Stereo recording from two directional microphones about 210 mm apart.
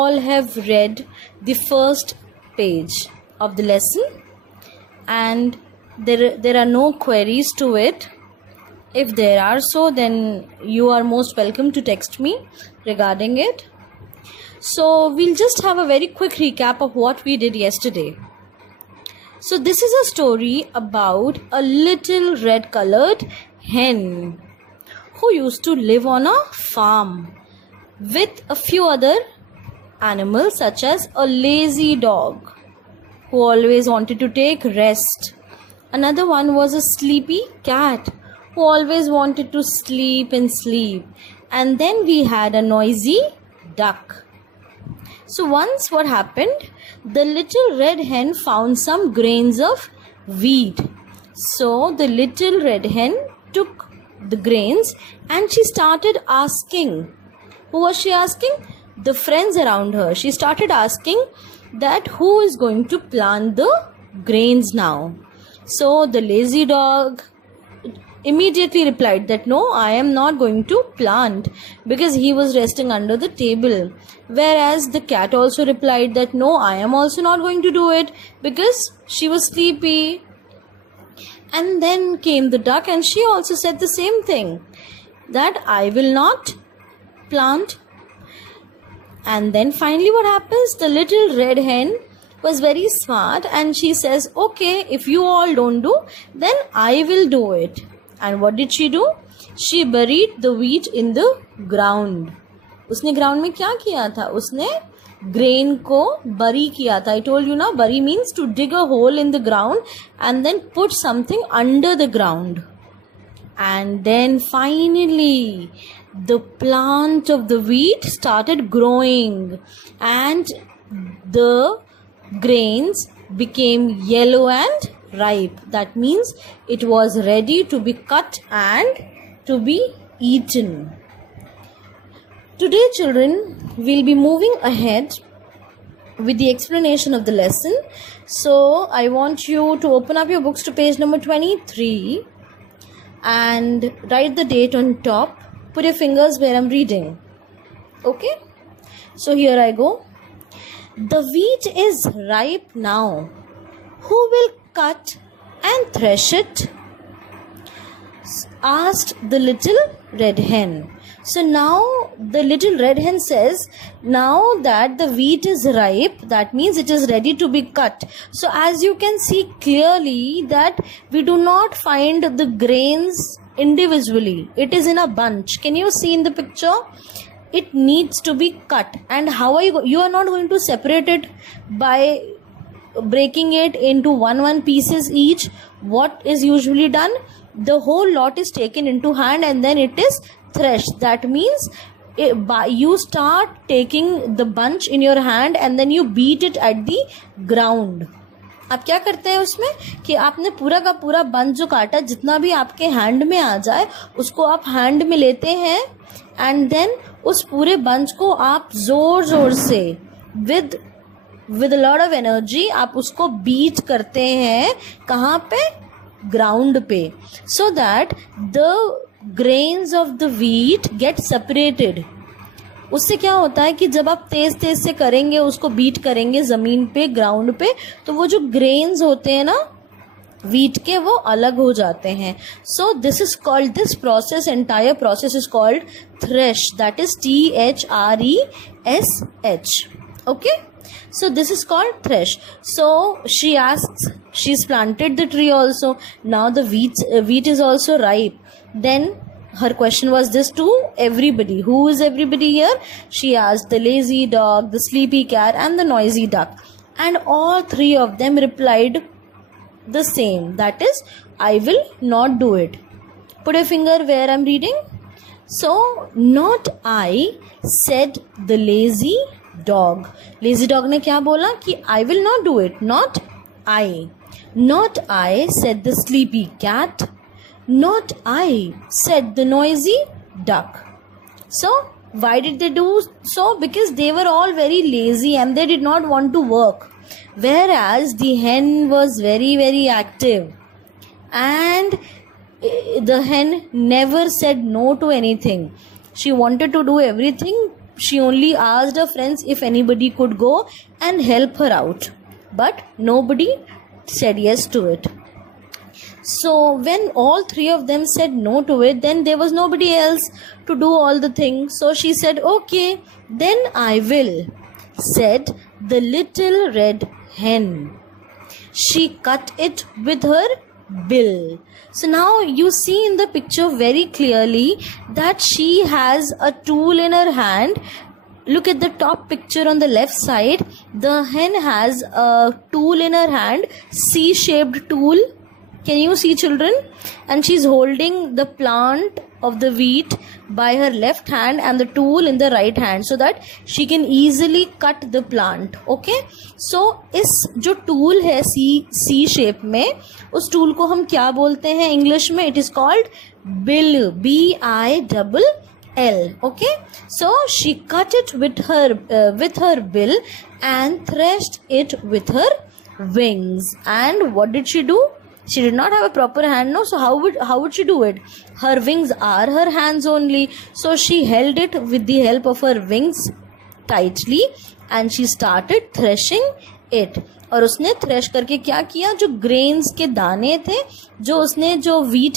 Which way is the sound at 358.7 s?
35° right (ahead or behind).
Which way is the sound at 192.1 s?
35° right (ahead or behind).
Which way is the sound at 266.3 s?
35° right (ahead or behind).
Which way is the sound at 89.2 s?
30° right (ahead or behind).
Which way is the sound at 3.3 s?
35° right (ahead or behind).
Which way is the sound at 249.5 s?
40° right (ahead or behind).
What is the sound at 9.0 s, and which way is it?
A woman's voice, 40° right (ahead or behind).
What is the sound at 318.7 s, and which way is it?
A woman's voice, 35° right (ahead or behind).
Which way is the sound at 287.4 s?
40° right (ahead or behind).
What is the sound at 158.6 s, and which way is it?
A woman's voice, 35° right (ahead or behind).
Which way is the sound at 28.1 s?
30° right (ahead or behind).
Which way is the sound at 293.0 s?
40° right (ahead or behind).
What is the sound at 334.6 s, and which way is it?
A woman's voice, 40° right (ahead or behind).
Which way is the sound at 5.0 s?
35° right (ahead or behind).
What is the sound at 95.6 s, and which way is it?
A woman's voice, 30° right (ahead or behind).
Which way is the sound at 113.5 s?
30° right (ahead or behind).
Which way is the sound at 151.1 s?
35° right (ahead or behind).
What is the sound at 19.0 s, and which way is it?
A woman's voice, 30° right (ahead or behind).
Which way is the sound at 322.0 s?
40° right (ahead or behind).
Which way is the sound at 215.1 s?
35° right (ahead or behind).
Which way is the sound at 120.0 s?
30° right (ahead or behind).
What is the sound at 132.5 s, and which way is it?
A woman's voice, 20° right (ahead or behind).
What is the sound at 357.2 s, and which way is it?
A woman's voice, 40° right (ahead or behind).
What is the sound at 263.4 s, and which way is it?
A woman's voice, 40° right (ahead or behind).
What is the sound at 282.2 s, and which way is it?
A woman's voice, 35° right (ahead or behind).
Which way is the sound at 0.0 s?
30° right (ahead or behind).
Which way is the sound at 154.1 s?
35° right (ahead or behind).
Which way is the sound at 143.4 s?
30° right (ahead or behind).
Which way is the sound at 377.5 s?
40° right (ahead or behind).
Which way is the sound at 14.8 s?
30° right (ahead or behind).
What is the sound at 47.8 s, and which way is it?
A woman's voice, 30° right (ahead or behind).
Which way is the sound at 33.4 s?
30° right (ahead or behind).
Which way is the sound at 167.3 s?
35° right (ahead or behind).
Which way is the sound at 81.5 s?
30° right (ahead or behind).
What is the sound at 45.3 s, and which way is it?
A woman's voice, 30° right (ahead or behind).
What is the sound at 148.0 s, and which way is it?
A woman's voice, 35° right (ahead or behind).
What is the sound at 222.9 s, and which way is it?
A woman's voice, 35° right (ahead or behind).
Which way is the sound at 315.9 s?
35° right (ahead or behind).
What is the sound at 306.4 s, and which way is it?
A woman's voice, 35° right (ahead or behind).